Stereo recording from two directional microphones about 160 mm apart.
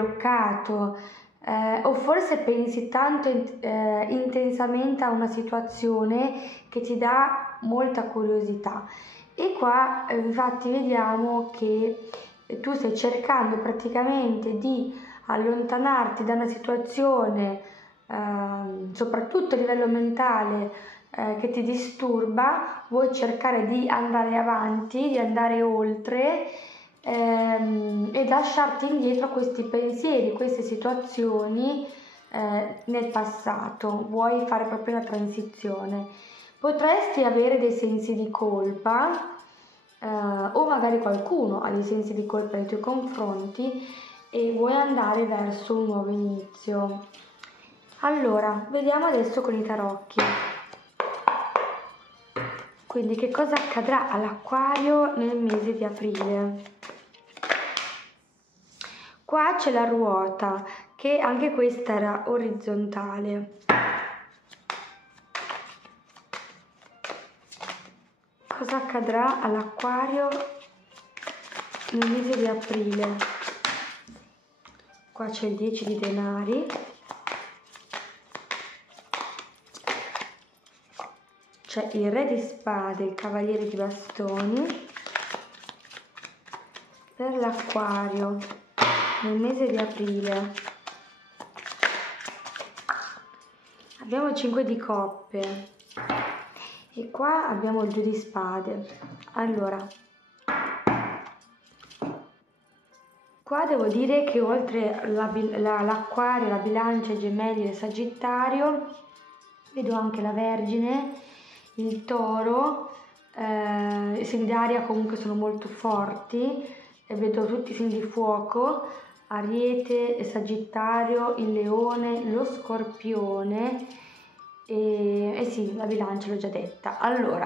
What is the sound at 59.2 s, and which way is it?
A woman's voice, 5° left (ahead or behind).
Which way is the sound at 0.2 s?
15° left (ahead or behind).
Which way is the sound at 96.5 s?
20° left (ahead or behind).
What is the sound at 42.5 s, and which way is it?
A woman's voice, 25° left (ahead or behind).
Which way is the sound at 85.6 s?
10° left (ahead or behind).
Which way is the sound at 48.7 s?
30° left (ahead or behind).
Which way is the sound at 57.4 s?
10° left (ahead or behind).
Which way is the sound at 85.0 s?
15° left (ahead or behind).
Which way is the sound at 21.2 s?
15° left (ahead or behind).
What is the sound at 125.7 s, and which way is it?
A woman's voice, 5° left (ahead or behind).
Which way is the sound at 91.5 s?
5° left (ahead or behind).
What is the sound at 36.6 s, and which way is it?
A woman's voice, 25° left (ahead or behind).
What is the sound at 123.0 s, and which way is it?
A woman's voice, 10° right (ahead or behind).